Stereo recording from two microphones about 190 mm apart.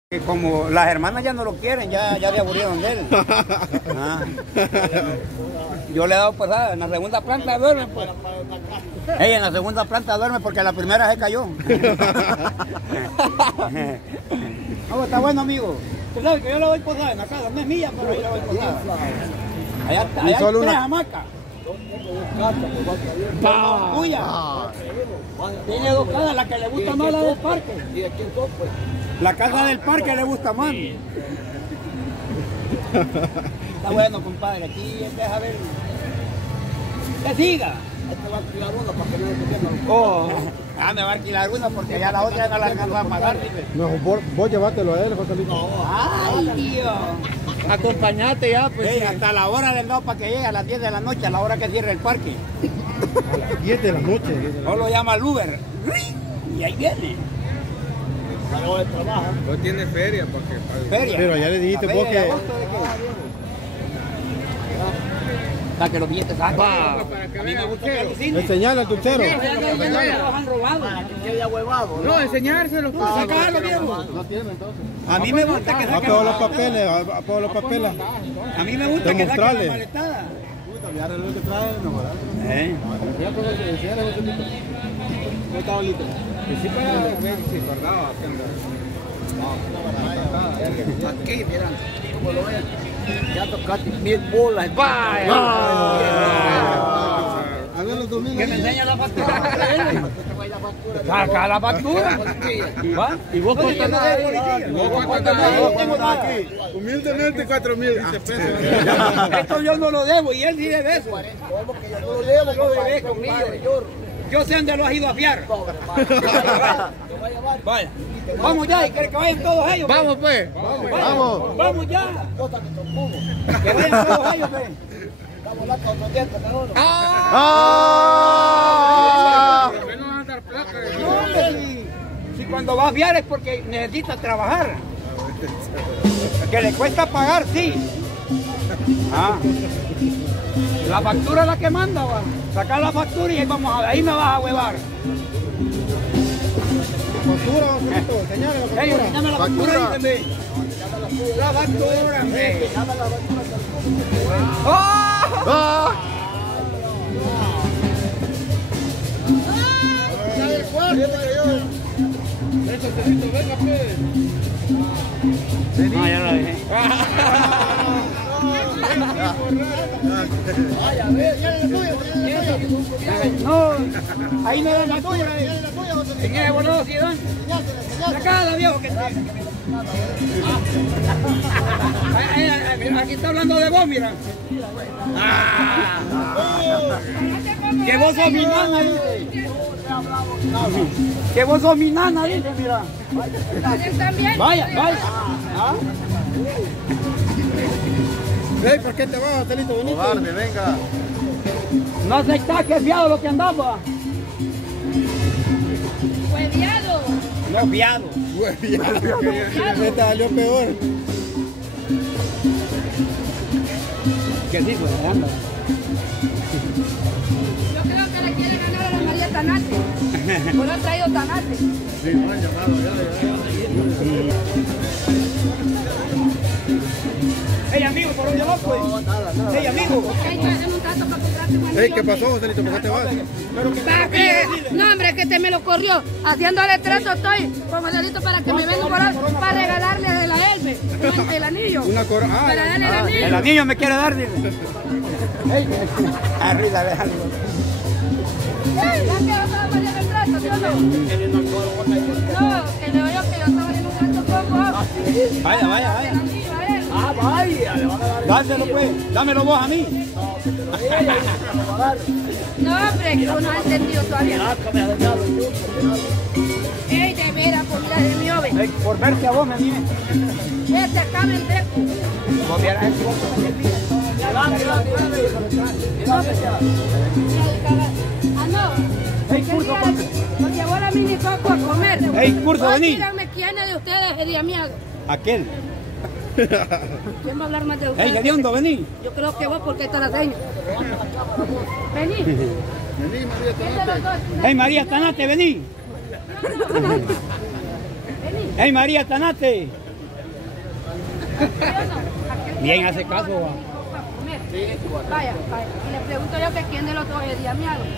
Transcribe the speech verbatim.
Y como las hermanas ya no lo quieren, ya, ya le aburrieron de él. Ah. Yo le he dado pasada, en la segunda planta duerme. Pues. Ella en la segunda planta duerme porque la primera se cayó. Oh, está bueno, amigo. Usted sabe que yo le doy posada en la casa, no es mía, pero yo le doy posada. Allá, allá hay tres una... hamacas. Ah, tuya. Ah. Tiene dos casas, la que le gusta más la del parque. ¿Y de quién son, pues? La casa del parque le gusta más. Está bueno, compadre, aquí deja ver. Que siga. Este va a alquilar una para que no se pierda. Oh. Ah, me va a alquilar una porque ya la otra no la alcanzó a pagar. No, vos, vos llévatelo a él, José Luis. No. Ay, tío. Acompañate ya, pues. Hey, hasta la hora del no para que llegue a las diez de la noche, a la hora que cierre el parque. A las diez de la noche. No lo llama el Uber. Y ahí viene. No tiene feria para que pague. Feria. Pero ya le dijiste vos que... Para que los billetes saquen. A mí me gusta el cine. Enseñale al tuchero. Los han robado. Para que quede huevado. No, enseñárselos. Sacarlo, viejo. No tiene entonces. A mí me gusta que saquen todos los papeles. A todos los papeles. A mí me gusta que saquen la maletada. ¿Eh? ¿Cómo está bolito? Sí, para ver si guardaba. Aquí, miran, como lo ven, ya tocaste mil bolas. ¡Vaya! A ver los domingos. Que me enseña la factura. Saca la factura. ¿Y vos cuánto nada? ¿Vos cuánto nada? Humildemente cuatro mil. Esto yo no lo debo y él sí debe eso. ¿Cómo que yo no lo debo? Yo debé conmigo, señor. Yo sé dónde lo has ido a fiar. Vaya. Vamos ya, y que vayan todos ellos. Vamos, pues. Vamos, vamos. Vamos ya. Que vayan todos ellos, pues. Estamos la contendiente, pero no. ¡Ah! No van a dar plata. No, si, si cuando va a fiar es porque necesita trabajar. Que le cuesta pagar, sí. Ah. La factura es la que manda, va. Sacar la factura y ahí, vamos a, ahí me vas a huevar. ¿Factura o factura? Enseñale la factura. Enseñame la factura. La factura, hombre. ¡Oh! Ah, ya lo dije. No, ahí no dan la tuya. ¿En el boludo, sí, don? Sacala, viejo, que aquí está hablando de vos, mira. Ah, que vos sos mi nana, dice. Que vos sos mi nana, dice, mira. Vaya, vaya. ¿Ah? Ven, ¿por qué te vas, Celito bonito? Cobarde, venga. No aceptás que es fiado lo que andaba. Fue fiado. No, fiado. Fue fiado. Me salió peor. ¿Qué sí, pues? Anda. Yo creo que le quieren ganar a la María Tanate. Por han traído Tanate. Sí, no han llamado ya, ya, ya. Hey, amigo, ¿por dónde vas, pues? No, nada, nada. Hey, amigo. Hey, un trato para comprarte un hey, ¿qué pasó, Celito? ¿Por qué te vas? ¿Para qué? No, hombre, que te me lo corrió. Haciéndole trato estoy con Celito para que me venga por ahí, para regalarle de la Elbe el anillo. Una corona. Ah, para darle el anillo. El anillo me quiere dar, dile. Hey, arriba, déjalo. ¿Ya que vas a valer el trato, sí o no? No, que le oigo que yo estaba en un trato poco. Vaya, vaya, vaya. Ah, vaya, le van a dar. Dáselo, pues. Dámelo vos a mí. No, que te lo diga ella, te lo va a dar. No, hombre, que no has entendido todavía. Ey, de veras, pues mira, de mi ove. Por verte a vos, me viene. Este acá me entrego. Vos vieras el cuerpo también, mira. Dale, dale, dale. Ah, no. Ey, curso, porque vos a mí ni toco a comer. Ey, curso, vení. Díganme quién es de ustedes sería miado. ¿Aquel? ¿Quién va a hablar más de usted? Ey, Gediondo, vení. Yo creo que vos porque está la seña. Vení. Vení, María Tanate. Ey, María Tanate, vení. Ey, María Tanate. Bien, hace caso. Va. Vaya, vaya. Y le pregunto yo que quién de los dos es diamiado.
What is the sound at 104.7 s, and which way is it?
Speech, 65° left (ahead or behind).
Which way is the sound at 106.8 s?
60° right (ahead or behind).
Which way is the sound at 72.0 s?
55° left (ahead or behind).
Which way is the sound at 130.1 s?
70° left (ahead or behind).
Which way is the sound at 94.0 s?
5° right (ahead or behind).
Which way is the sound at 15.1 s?
20° right (ahead or behind).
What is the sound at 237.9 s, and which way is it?
Speech, 20° left (ahead or behind).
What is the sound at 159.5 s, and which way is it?
Music, 60° left (ahead or behind).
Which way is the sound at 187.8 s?
45° right (ahead or behind).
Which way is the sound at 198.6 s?
60° left (ahead or behind).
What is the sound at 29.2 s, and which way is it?
Speech, 35° right (ahead or behind).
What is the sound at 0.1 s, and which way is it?
Speech, 10° right (ahead or behind).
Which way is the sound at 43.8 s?
20° left (ahead or behind).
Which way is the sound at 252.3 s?
5° left (ahead or behind).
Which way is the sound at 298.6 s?
40° right (ahead or behind).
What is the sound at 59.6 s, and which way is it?
Speech, 60° left (ahead or behind).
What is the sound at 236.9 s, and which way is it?
Speech, 5° left (ahead or behind).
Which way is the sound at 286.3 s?
45° left (ahead or behind).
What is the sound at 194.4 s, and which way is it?
Speech, 25° right (ahead or behind).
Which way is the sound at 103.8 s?
25° right (ahead or behind).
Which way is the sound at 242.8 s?
10° left (ahead or behind).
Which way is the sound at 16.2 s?
35° right (ahead or behind).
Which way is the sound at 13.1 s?
30° right (ahead or behind).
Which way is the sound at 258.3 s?
25° right (ahead or behind).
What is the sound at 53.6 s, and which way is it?
Speech, 45° left (ahead or behind).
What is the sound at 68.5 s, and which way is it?
Speech, 30° left (ahead or behind).